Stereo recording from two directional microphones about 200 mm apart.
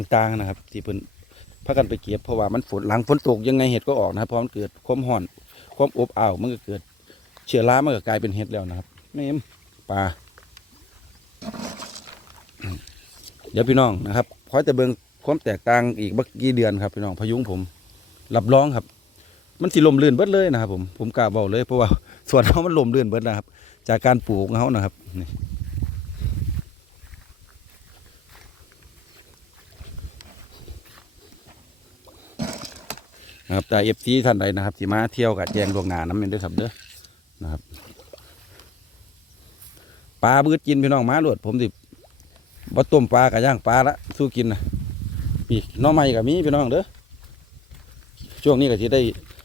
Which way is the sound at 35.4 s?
15° right (ahead or behind).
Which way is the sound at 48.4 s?
25° left (ahead or behind).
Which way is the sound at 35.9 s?
Centre (ahead or behind).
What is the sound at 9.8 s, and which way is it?
Speech, 20° left (ahead or behind).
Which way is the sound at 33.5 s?
35° left (ahead or behind).